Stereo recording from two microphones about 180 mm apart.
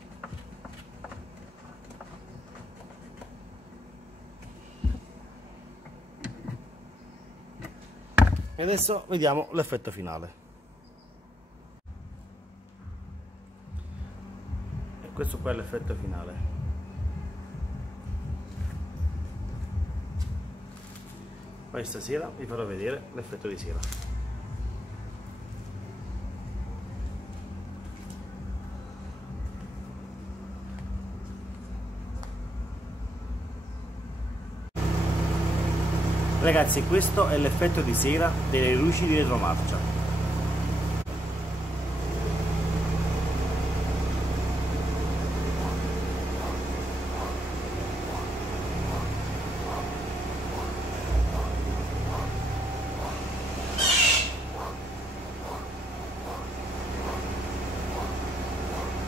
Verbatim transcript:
E adesso vediamo l'effetto finale. E questo qua è l'effetto finale. Poi stasera vi farò vedere l'effetto di sera. Ragazzi, questo è l'effetto di sera delle luci di retromarcia.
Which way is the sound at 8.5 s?
35° right (ahead or behind).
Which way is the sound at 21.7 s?
5° right (ahead or behind).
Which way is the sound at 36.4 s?
10° left (ahead or behind).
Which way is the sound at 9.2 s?
15° right (ahead or behind).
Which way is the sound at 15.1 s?
5° right (ahead or behind).